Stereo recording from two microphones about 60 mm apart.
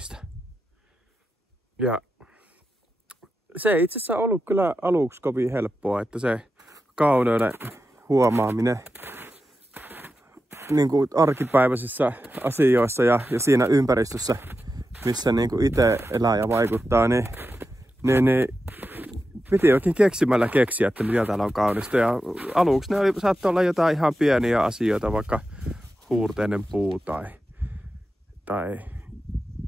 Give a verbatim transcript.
Ja se ei itse asiassa ollut kyllä aluksi kovin helppoa, että se kauneuden huomaaminen niin kuin arkipäiväisissä asioissa ja, ja siinä ympäristössä, missä niin kuin itse elää ja vaikuttaa, niin, niin, niin piti oikein keksimällä keksiä, että mitä täällä on kaunista. Ja aluksi ne oli, saattoi olla jotain ihan pieniä asioita, vaikka huurteinen puu tai, tai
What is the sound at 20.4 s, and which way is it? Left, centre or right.
Speech, right.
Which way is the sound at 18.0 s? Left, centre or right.
Right.